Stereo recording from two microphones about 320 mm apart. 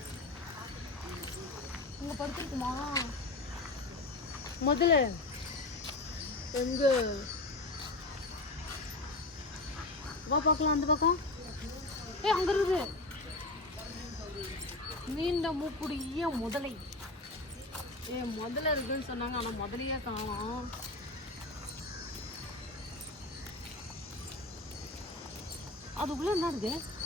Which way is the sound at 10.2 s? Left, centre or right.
Left.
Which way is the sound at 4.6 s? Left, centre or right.
Left.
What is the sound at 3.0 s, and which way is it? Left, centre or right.
Speech, centre.